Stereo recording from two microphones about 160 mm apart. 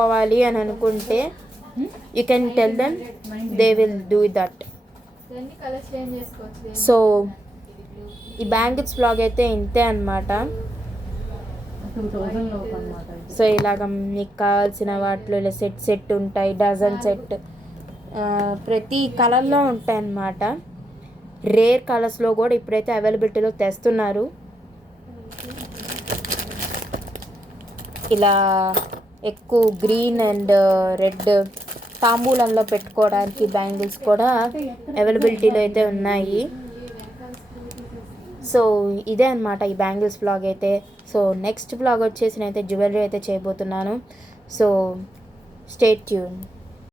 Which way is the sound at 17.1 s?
20° right (ahead or behind).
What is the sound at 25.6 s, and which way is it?
Crumpling, 60° right (ahead or behind).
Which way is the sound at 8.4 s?
10° right (ahead or behind).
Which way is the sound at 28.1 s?
35° right (ahead or behind).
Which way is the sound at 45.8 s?
10° right (ahead or behind).